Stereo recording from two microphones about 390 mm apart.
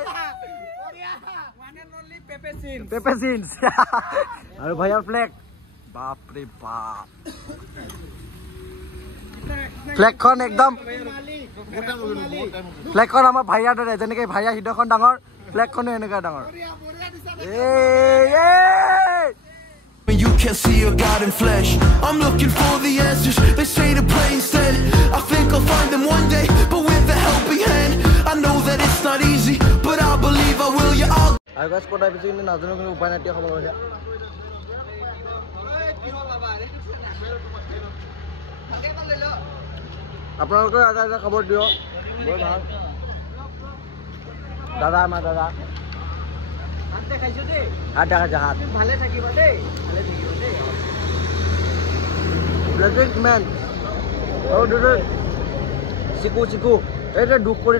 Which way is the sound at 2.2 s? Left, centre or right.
Right.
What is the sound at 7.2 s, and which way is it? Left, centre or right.
Speech, right.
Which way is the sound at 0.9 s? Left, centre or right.
Right.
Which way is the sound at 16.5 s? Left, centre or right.
Right.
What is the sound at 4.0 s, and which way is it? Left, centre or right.
Speech, centre.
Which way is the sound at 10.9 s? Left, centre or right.
Right.